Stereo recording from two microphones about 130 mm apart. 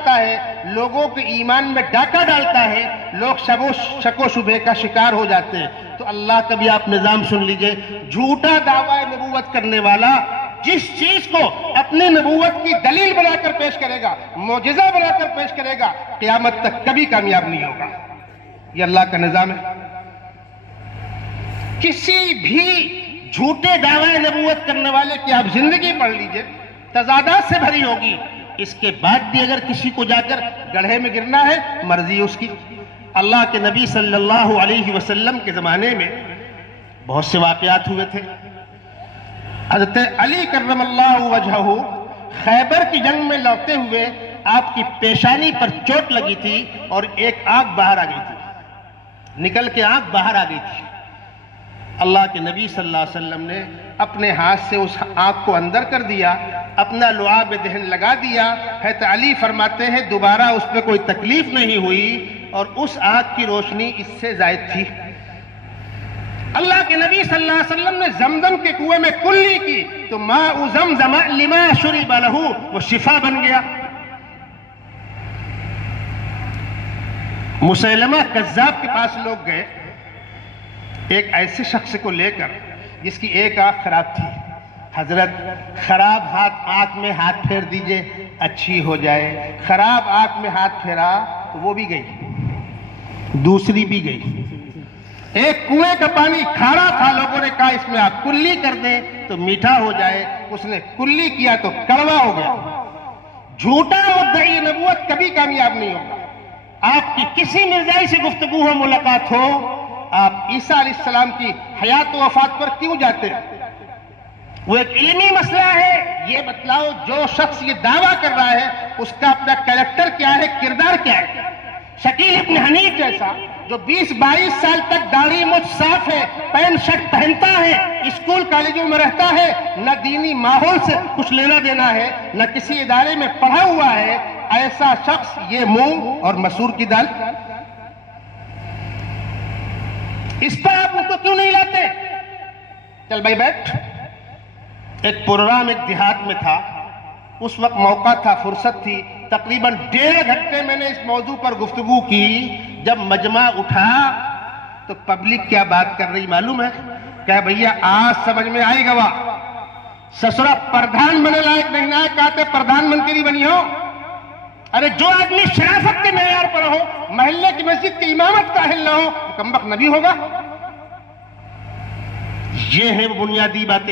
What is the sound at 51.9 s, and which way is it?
A man's voice, 20° left (ahead or behind).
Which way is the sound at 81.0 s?
20° left (ahead or behind).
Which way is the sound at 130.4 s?
20° left (ahead or behind).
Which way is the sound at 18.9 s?
20° left (ahead or behind).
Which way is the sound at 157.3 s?
20° left (ahead or behind).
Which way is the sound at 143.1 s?
25° left (ahead or behind).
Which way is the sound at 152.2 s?
20° left (ahead or behind).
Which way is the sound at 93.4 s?
20° left (ahead or behind).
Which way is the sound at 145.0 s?
25° left (ahead or behind).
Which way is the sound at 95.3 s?
20° left (ahead or behind).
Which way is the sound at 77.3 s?
20° left (ahead or behind).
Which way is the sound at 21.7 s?
20° left (ahead or behind).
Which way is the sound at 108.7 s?
25° left (ahead or behind).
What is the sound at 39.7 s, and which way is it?
A man's voice, 25° left (ahead or behind).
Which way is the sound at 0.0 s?
20° left (ahead or behind).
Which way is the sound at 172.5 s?
20° left (ahead or behind).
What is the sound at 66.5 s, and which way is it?
A man's voice, 20° left (ahead or behind).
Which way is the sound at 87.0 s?
25° left (ahead or behind).